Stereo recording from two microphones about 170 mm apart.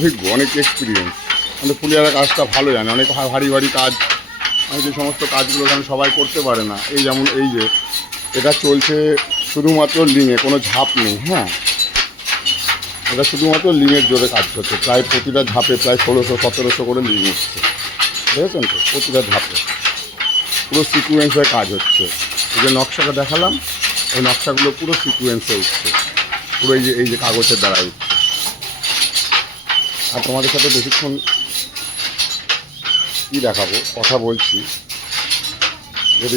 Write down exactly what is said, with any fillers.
অভিজ্ঞ, অনেক এক্সপিরিয়েন্স, আমাদের পুলিয়ারা কাজটা ভালো জানে, অনেক ভারী ভারী কাজ, যে সমস্ত কাজগুলো এখানে সবাই করতে পারে না। এই যেমন এই যে এটা চলছে শুধুমাত্র লিঙে, কোনো ঝাঁপ নেই। হ্যাঁ, এটা শুধুমাত্র লিঙের জোরে কাজ করছে, প্রায় প্রতিটা ঝাঁপে প্রায় ষোলোশো সতেরোশো করে লিং উঠছে, বুঝেছেন তো, প্রতিটা ঝাঁপে পুরো সিকুয়েন্সে কাজ হচ্ছে। এই যে নকশাটা দেখালাম, এই নকশাগুলো পুরো সিকুয়েন্সে উঠছে, পুরো এই যে এই যে কাগজের দ্বারা উঠছে। আর তোমাদের সাথে বেশিক্ষণ কী দেখাবো, কথা বলছি।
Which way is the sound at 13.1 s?
10° left (ahead or behind).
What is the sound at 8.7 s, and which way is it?
Speech, centre (ahead or behind).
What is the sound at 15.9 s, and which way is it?
Speech, 20° left (ahead or behind).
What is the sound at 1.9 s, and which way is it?
Speech, centre (ahead or behind).